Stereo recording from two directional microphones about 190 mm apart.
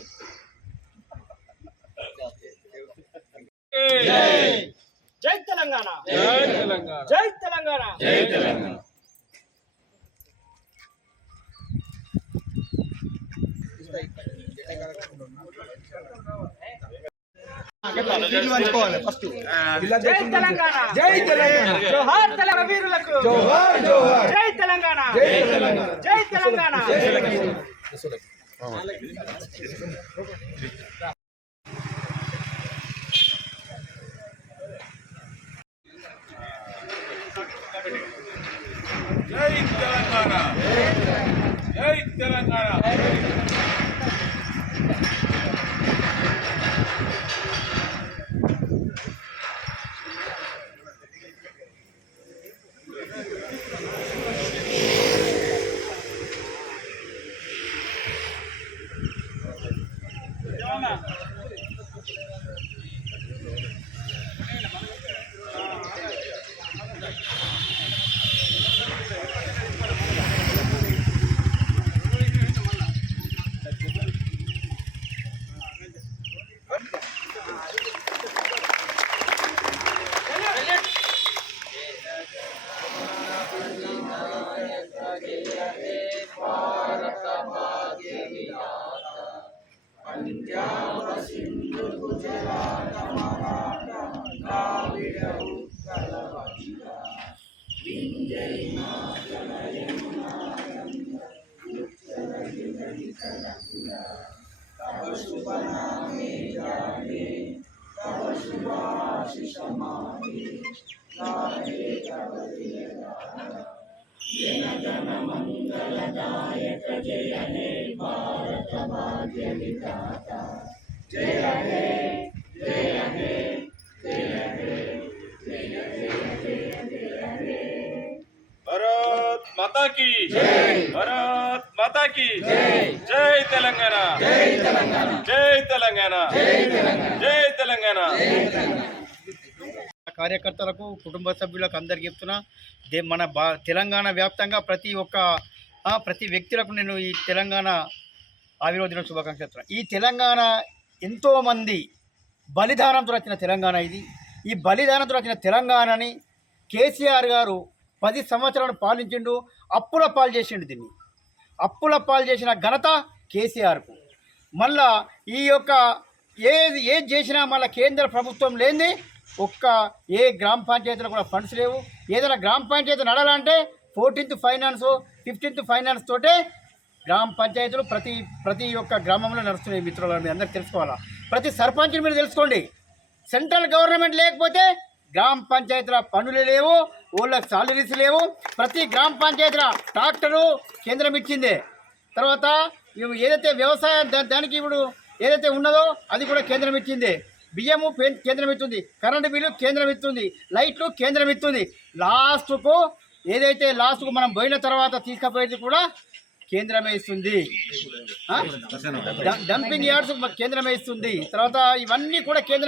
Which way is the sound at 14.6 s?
15° left (ahead or behind).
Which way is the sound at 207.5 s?
30° left (ahead or behind).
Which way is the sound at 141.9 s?
5° left (ahead or behind).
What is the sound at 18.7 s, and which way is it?
A man's voice, 20° left (ahead or behind).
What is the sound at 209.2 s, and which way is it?
A man's voice, 5° left (ahead or behind).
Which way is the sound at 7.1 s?
10° right (ahead or behind).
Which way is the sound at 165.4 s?
Centre (ahead or behind).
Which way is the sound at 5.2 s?
20° right (ahead or behind).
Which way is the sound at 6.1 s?
10° left (ahead or behind).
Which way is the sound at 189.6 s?
Centre (ahead or behind).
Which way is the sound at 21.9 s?
10° right (ahead or behind).